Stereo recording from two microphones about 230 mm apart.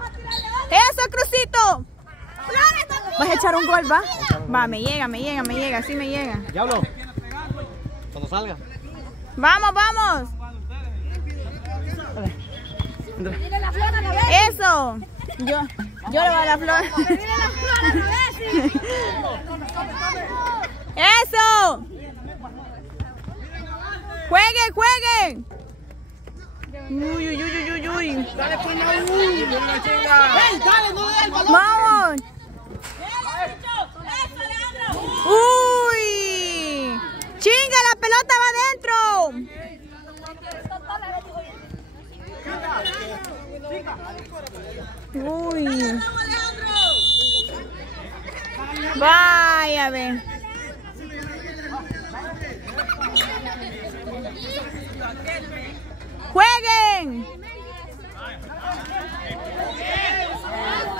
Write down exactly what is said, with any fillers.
¡Eso, Crucito! ¿Vas a echar un gol, va? Va, me llega, me llega, me llega, sí me llega. Diablo. Cuando salga. Vamos, vamos. Eso. Yo, yo le voy a la flor. Eso. Jueguen, jueguen. Uy, uy, uy, uy, uy. Dale, vamos. Uy. Chinga, la pelota va adentro. Uy. Vaya, ve. ¡Jueguen!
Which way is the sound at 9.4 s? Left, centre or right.
Centre.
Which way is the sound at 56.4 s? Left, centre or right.
Centre.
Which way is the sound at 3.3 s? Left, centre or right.
Centre.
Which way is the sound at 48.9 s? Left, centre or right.
Centre.